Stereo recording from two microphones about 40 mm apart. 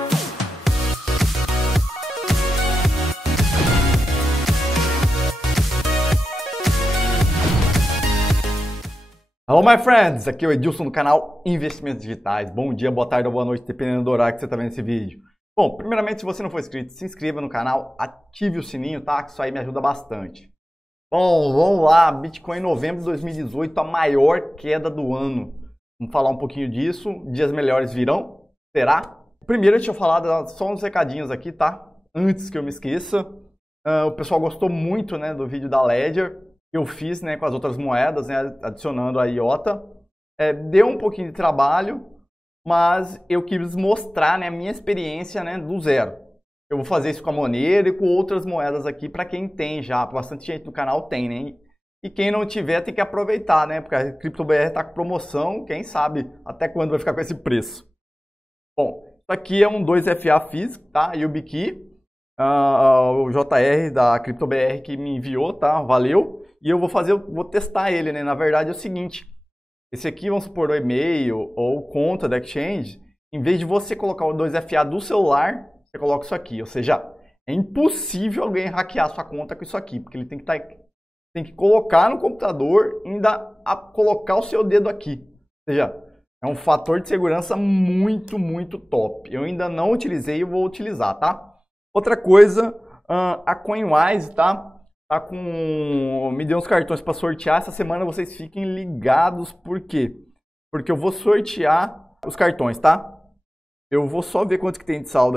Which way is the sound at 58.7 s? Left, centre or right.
Centre.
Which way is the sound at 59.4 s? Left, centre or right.
Left.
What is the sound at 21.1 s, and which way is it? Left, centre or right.
Speech, centre.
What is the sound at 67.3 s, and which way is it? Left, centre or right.
Speech, centre.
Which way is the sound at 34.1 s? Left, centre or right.
Centre.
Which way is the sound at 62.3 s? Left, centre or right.
Centre.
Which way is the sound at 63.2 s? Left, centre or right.
Centre.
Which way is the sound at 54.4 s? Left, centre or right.
Centre.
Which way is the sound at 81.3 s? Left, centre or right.
Centre.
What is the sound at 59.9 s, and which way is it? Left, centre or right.
A man's voice, left.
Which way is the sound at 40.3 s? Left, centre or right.
Centre.